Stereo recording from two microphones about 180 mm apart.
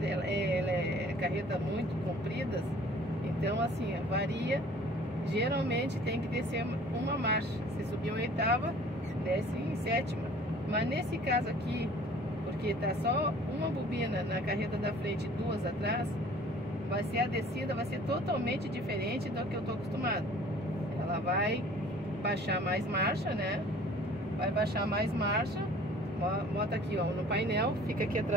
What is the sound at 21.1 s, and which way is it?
Speech, 65° right (ahead or behind).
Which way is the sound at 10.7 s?
65° right (ahead or behind).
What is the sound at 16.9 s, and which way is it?
Speech, 65° right (ahead or behind).